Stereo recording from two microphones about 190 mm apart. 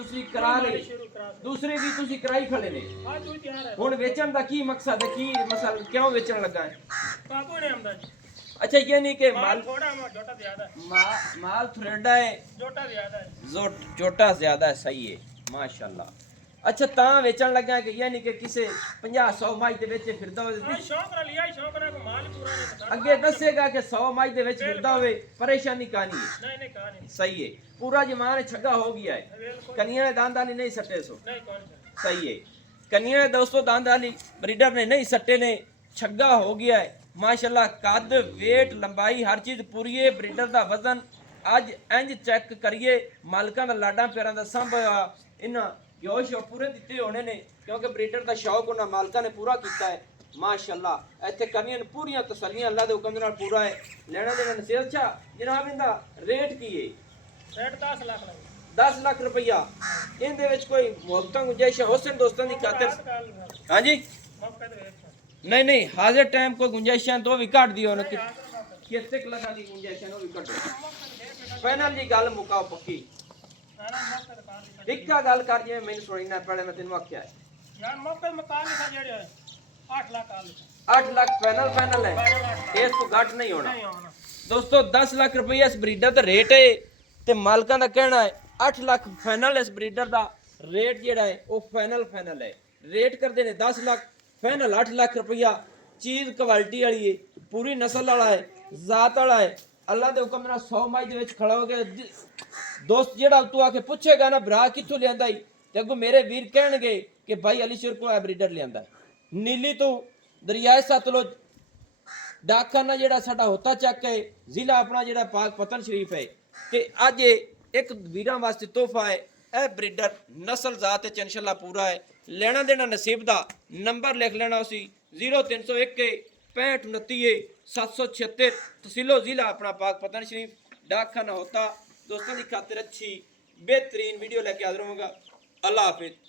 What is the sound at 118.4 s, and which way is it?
A man's voice, 20° left (ahead or behind).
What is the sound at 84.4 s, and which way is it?
A man's voice, 75° left (ahead or behind).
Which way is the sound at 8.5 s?
80° left.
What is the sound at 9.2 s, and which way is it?
A man's voice, 75° left (ahead or behind).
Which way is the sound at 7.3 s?
55° left (ahead or behind).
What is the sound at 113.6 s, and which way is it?
Speech, 55° right (ahead or behind).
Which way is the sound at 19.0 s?
60° left (ahead or behind).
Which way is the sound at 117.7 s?
5° right (ahead or behind).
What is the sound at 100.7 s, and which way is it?
A man's voice, 55° right (ahead or behind).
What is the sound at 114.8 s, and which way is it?
A man's voice, 25° right (ahead or behind).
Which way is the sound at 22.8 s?
65° left (ahead or behind).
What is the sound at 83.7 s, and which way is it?
A man's voice, 60° left (ahead or behind).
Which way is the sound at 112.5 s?
55° right (ahead or behind).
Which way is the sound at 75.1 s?
40° left (ahead or behind).